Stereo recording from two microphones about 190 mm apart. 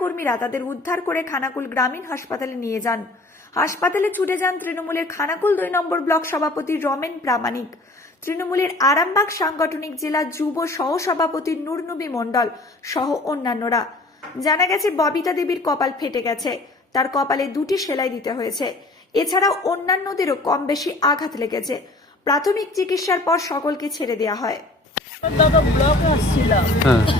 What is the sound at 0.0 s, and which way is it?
A woman's voice, 10° left (ahead or behind).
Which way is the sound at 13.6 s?
20° left (ahead or behind).